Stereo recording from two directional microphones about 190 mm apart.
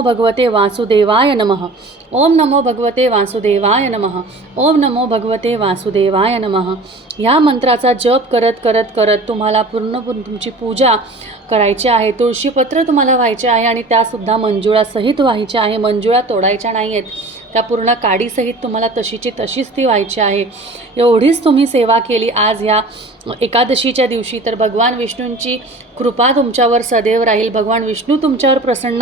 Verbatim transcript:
भगवते वासुदेवाय नमः। ओम नमो भगवते वासुदेवाय नमः। ओम नमो भगवते वासुदेवाय नमः। ह्या मंत्राचा जप करत करत करत तुम्हाला पूर्ण तुमची पूजा करायची आहे। तुळशीपत्र तुम्हाला व्हायचे आहे आणि त्यासुद्धा मंजुळासहित व्हायचे आहे। मंजुळा तोडायच्या नाही आहेत, त्या पूर्ण काडीसहित तुम्हाला तशीची तशीच ती व्हायची आहे। एवढीच तुम्ही सेवा केली आज ह्या एकादशीच्या दिवशी तर भगवान विष्णूंची कृपा तुमच्यावर सदैव राहील। भगवान विष्णू तुमच्यावर प्रसन्न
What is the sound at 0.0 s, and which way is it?
A woman's voice, 30° right (ahead or behind).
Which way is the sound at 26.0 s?
35° right (ahead or behind).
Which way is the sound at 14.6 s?
30° right (ahead or behind).